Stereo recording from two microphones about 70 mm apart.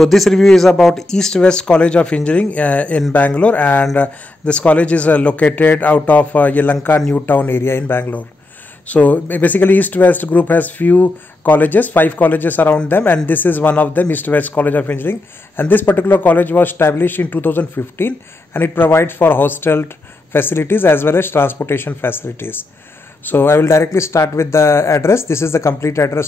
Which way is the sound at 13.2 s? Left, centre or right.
Left.